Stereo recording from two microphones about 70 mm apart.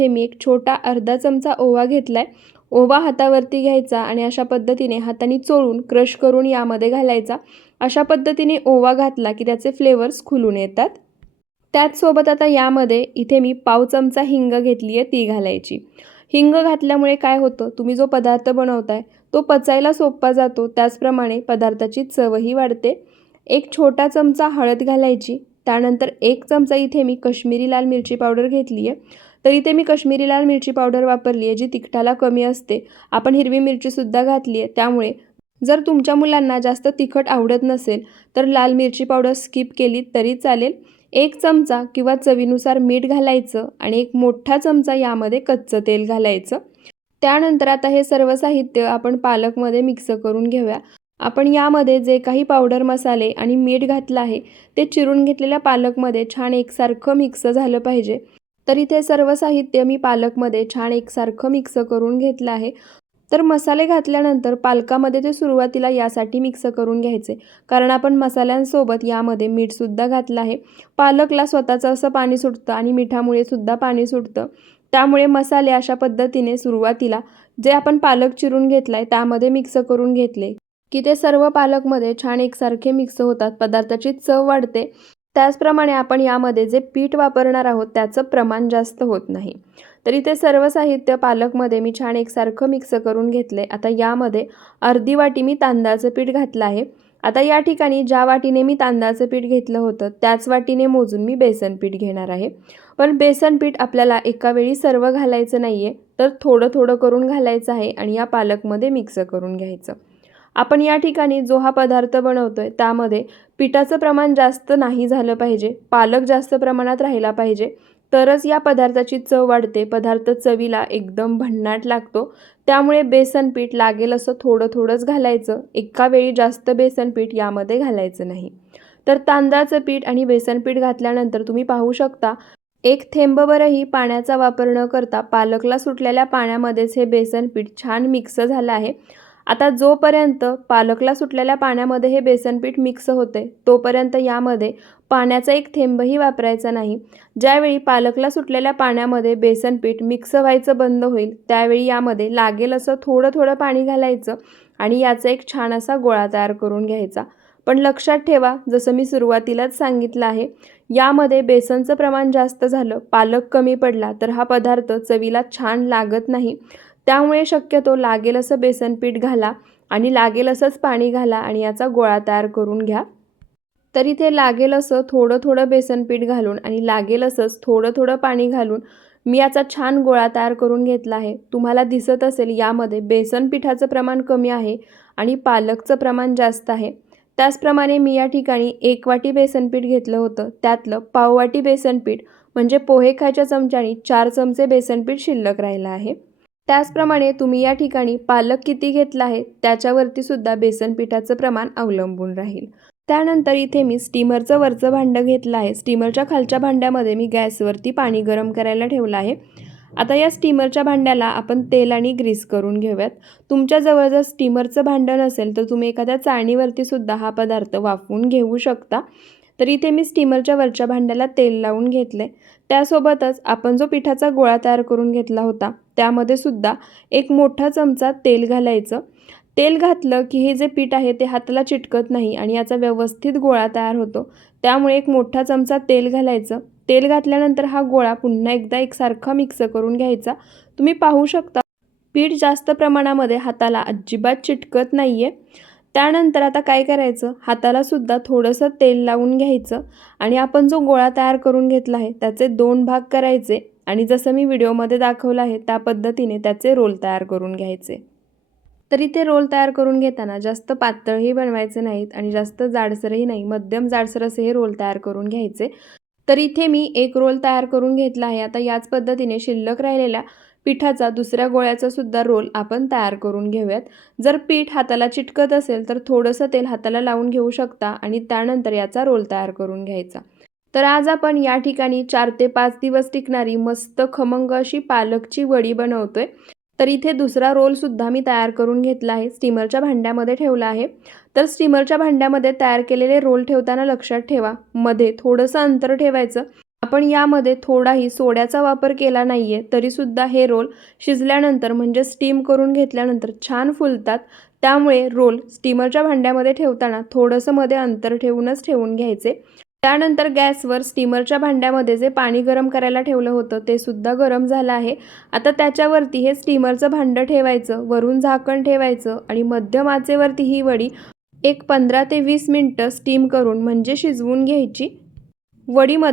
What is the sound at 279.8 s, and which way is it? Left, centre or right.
Speech, right.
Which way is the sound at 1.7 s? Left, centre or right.
Right.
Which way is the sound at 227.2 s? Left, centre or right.
Centre.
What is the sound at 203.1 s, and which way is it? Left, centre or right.
Speech, right.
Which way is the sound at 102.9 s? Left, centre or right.
Right.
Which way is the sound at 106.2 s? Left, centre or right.
Right.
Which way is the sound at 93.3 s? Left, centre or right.
Right.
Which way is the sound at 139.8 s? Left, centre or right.
Right.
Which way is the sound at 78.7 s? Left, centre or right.
Right.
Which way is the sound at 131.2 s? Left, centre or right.
Right.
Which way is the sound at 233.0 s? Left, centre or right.
Right.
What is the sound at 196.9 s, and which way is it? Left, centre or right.
A woman's voice, right.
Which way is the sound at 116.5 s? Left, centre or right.
Right.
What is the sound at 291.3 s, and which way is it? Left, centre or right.
A woman's voice, right.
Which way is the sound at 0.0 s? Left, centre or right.
Right.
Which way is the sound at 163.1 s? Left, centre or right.
Right.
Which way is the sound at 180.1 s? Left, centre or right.
Right.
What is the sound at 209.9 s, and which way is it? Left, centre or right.
A woman's voice, right.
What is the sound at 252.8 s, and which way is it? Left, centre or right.
A woman's voice, right.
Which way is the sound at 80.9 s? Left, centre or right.
Right.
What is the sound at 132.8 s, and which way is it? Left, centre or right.
A woman's voice, right.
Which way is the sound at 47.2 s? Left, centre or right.
Right.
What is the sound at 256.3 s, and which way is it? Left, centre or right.
A woman's voice, right.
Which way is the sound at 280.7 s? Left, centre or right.
Right.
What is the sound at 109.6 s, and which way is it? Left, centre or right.
A woman's voice, right.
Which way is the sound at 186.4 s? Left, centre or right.
Right.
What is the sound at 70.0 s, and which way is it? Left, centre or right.
Speech, right.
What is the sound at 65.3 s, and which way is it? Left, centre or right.
A woman's voice, right.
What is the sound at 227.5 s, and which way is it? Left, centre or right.
Speech, right.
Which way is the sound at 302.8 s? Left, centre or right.
Right.